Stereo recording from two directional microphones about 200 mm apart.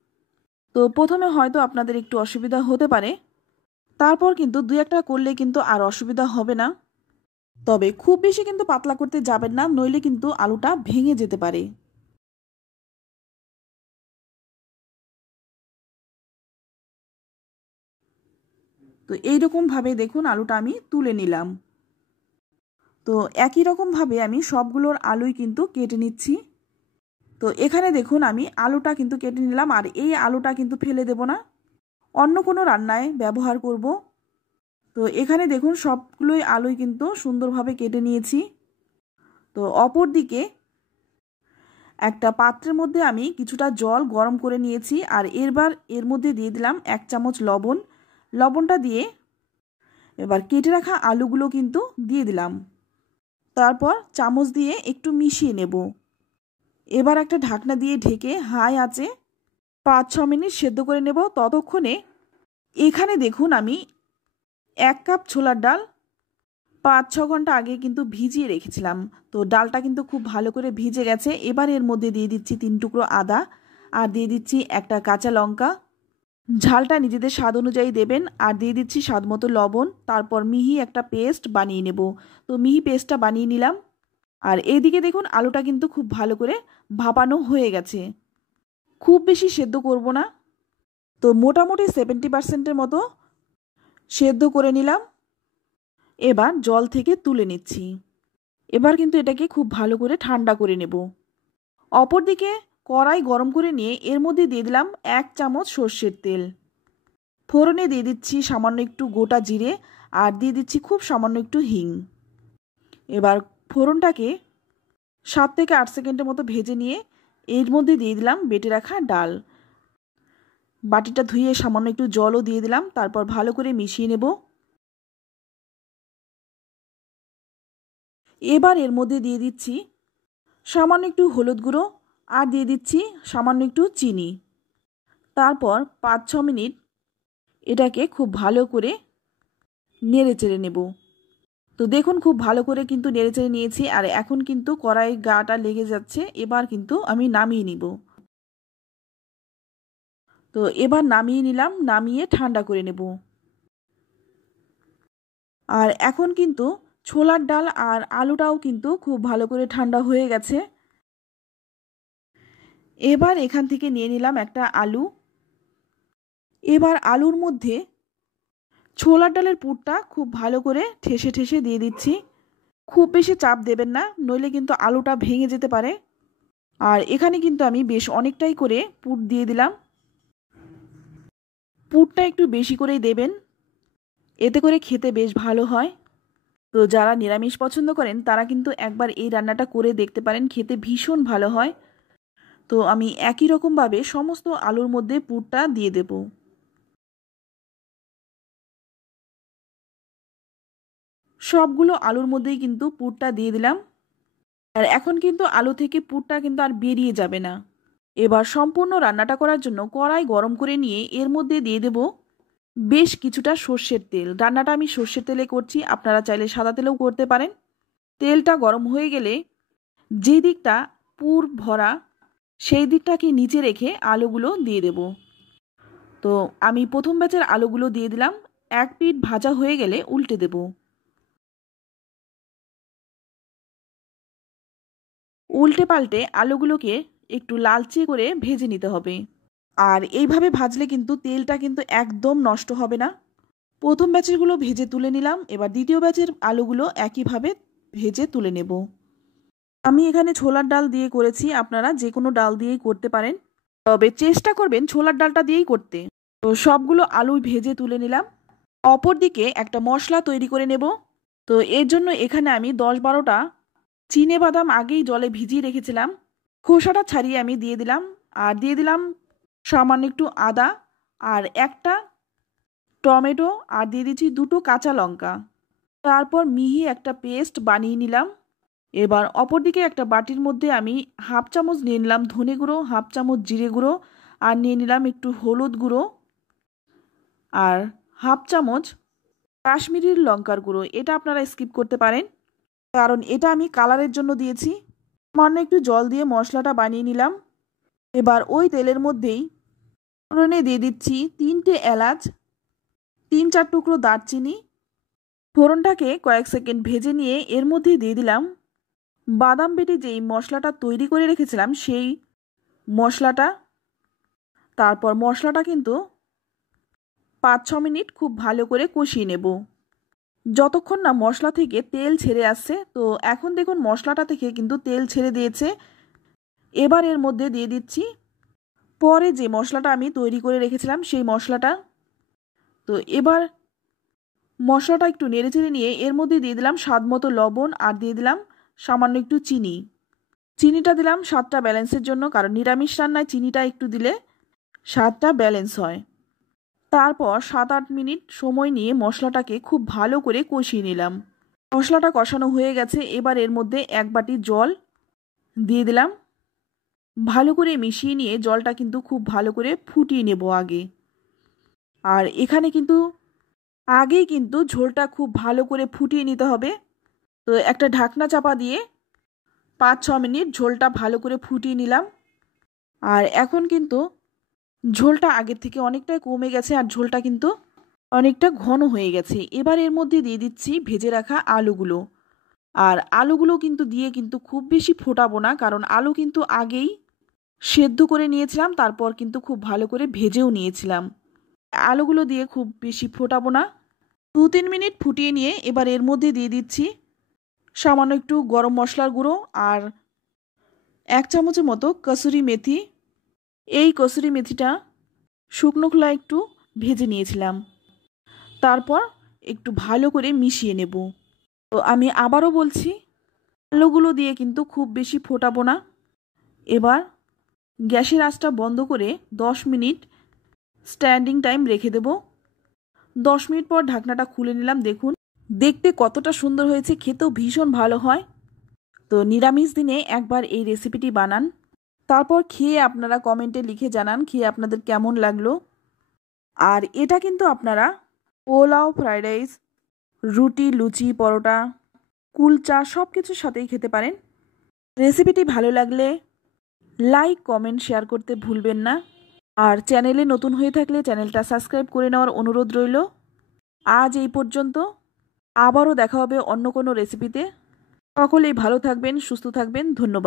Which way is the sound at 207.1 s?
25° left (ahead or behind).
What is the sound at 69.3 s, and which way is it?
Speech, 25° left (ahead or behind).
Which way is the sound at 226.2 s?
25° left (ahead or behind).